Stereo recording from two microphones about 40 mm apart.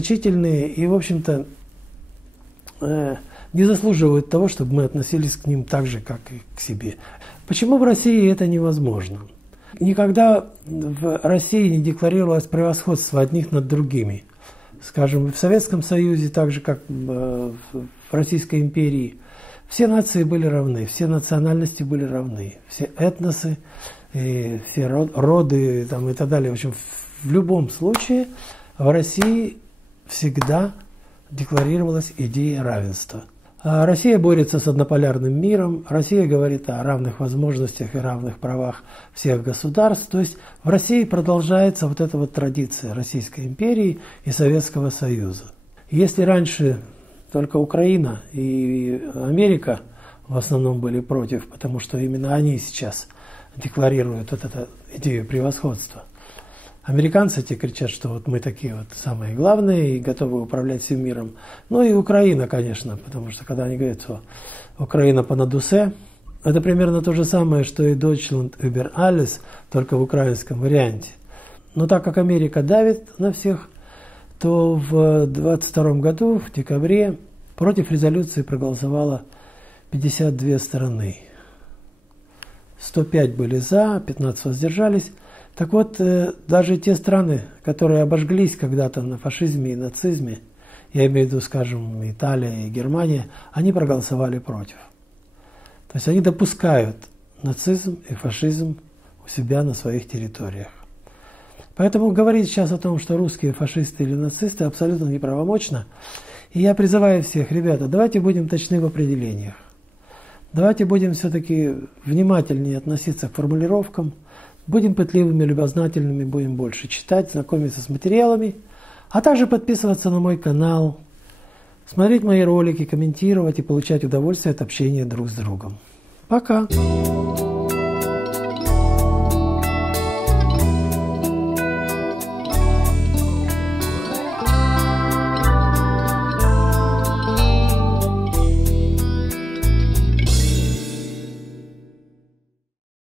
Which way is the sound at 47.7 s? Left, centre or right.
Left.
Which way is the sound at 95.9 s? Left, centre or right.
Left.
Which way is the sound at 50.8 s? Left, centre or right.
Left.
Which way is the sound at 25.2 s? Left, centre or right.
Left.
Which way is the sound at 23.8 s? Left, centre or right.
Left.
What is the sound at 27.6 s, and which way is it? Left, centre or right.
Speech, left.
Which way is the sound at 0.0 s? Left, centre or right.
Left.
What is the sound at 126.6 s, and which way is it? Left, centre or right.
Music, centre.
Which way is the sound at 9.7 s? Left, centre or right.
Left.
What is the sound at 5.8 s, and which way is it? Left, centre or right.
Speech, left.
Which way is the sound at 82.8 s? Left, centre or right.
Left.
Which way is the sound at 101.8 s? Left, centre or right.
Left.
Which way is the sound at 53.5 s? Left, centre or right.
Left.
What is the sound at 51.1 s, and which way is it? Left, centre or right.
Speech, left.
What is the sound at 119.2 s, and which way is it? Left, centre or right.
Speech, left.